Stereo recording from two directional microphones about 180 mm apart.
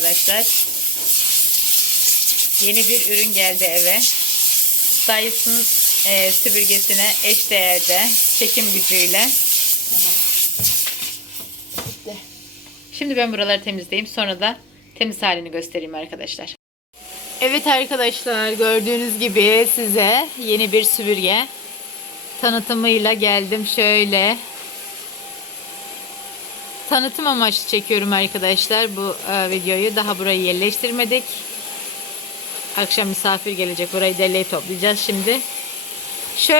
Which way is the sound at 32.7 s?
20° left (ahead or behind).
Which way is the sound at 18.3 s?
5° left (ahead or behind).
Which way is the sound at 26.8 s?
15° left (ahead or behind).